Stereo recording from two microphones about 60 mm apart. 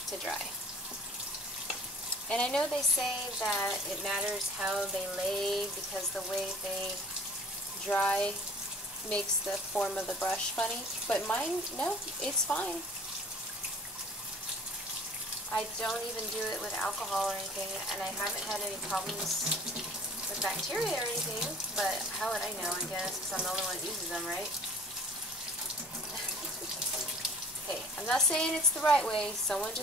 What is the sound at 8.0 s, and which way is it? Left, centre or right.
Speech, centre.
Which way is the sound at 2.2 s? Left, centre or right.
Centre.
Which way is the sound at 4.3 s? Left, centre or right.
Centre.